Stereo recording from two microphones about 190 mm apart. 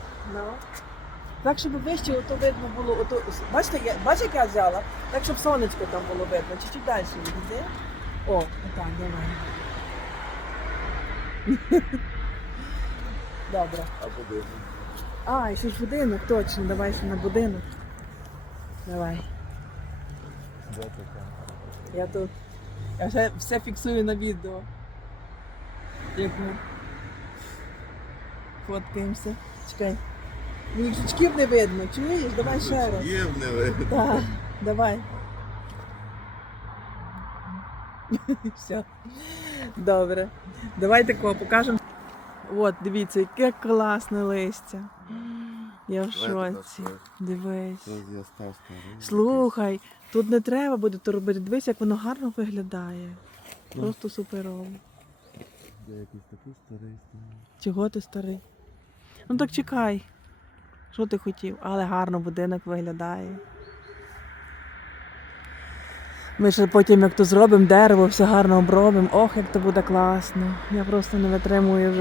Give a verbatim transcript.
Ну. Так, щоб вище ото видно було, ото, бачите, я, бачите, як я взяла? Так, щоб сонечко там було видно, чуть-чуть далі йде. О, отак, давай. Добре. А будинок? А, і ще ж будинок, точно, давай ще на будинок. Давай. Де ти там? Я тут. Я вже все фіксую на відео. Як ми фоткаємося. Чекай. Мені жучків не видно, чуєш? Давай ще раз. Жучків не видно. Так, давай. Все. Добре. Давай такого покажемо. От, дивіться, яке класне листя. Я в шоці. Дивись. Слухай, тут не треба буде то робити. Дивись, як воно гарно виглядає. Просто суперово. Якийсь такий старий. Чого ти старий? Ну так чекай. Що ти хотів? Але гарно будинок виглядає. Ми ще потім, як то зробимо, дерево, все гарно обробимо. Ох, як то буде класно. Я просто не витримую вже.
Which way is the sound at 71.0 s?
90° left.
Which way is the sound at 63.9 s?
80° left.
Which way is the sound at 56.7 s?
75° left (ahead or behind).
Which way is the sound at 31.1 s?
25° left (ahead or behind).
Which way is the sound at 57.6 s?
25° left (ahead or behind).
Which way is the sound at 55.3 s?
50° left (ahead or behind).